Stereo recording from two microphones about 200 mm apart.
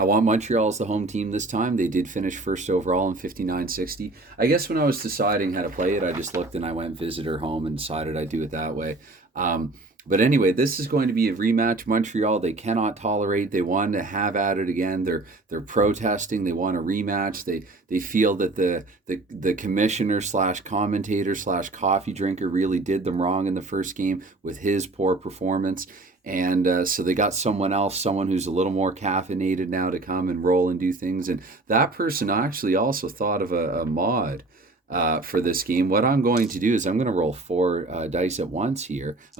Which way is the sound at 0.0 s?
45° right (ahead or behind).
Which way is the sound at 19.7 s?
35° right (ahead or behind).